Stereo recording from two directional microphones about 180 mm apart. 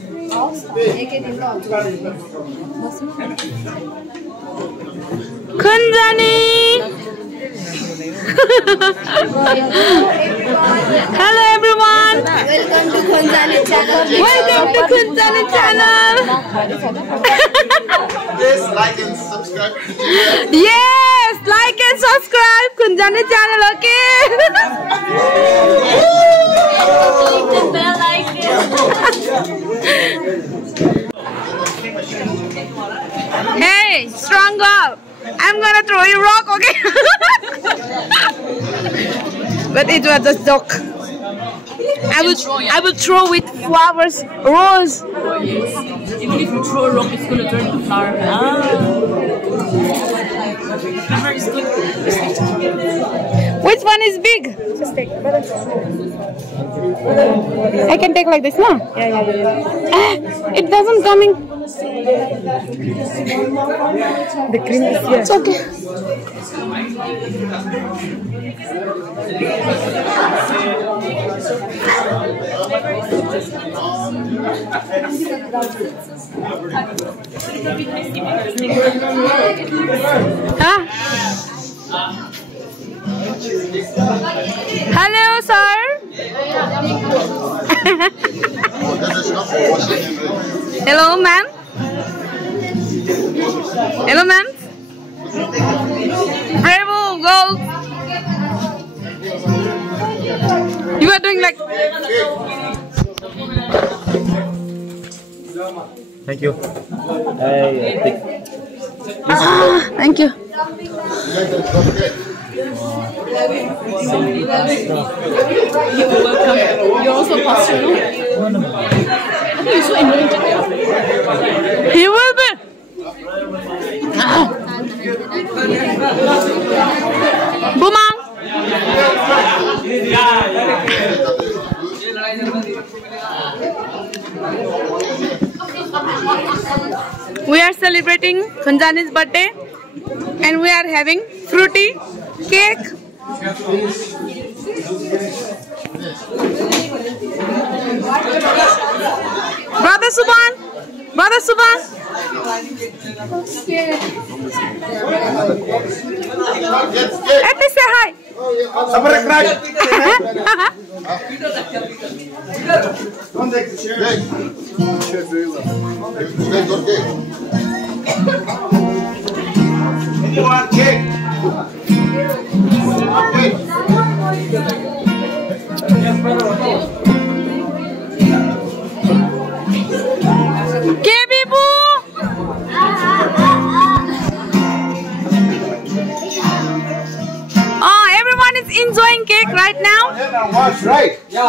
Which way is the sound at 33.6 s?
Centre (ahead or behind).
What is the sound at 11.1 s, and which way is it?
Speech, 5° left (ahead or behind).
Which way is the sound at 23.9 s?
Centre (ahead or behind).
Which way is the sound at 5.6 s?
5° left (ahead or behind).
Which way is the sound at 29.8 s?
5° right (ahead or behind).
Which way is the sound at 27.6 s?
Centre (ahead or behind).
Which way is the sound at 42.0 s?
Centre (ahead or behind).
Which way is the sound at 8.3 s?
10° left (ahead or behind).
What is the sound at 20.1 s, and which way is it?
Speech, centre (ahead or behind).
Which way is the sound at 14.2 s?
25° left (ahead or behind).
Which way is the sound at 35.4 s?
Centre (ahead or behind).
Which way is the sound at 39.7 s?
5° left (ahead or behind).